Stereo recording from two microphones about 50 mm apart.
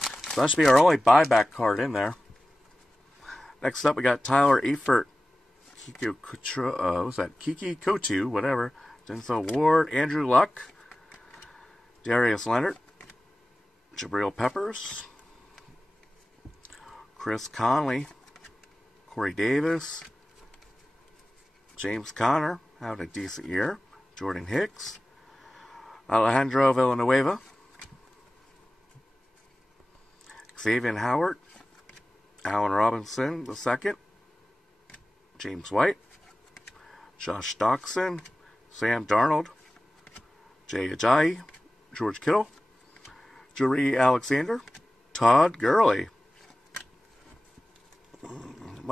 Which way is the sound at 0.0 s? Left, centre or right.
Centre.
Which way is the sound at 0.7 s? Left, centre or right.
Centre.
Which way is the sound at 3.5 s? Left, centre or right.
Centre.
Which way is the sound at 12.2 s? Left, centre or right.
Centre.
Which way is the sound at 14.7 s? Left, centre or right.
Centre.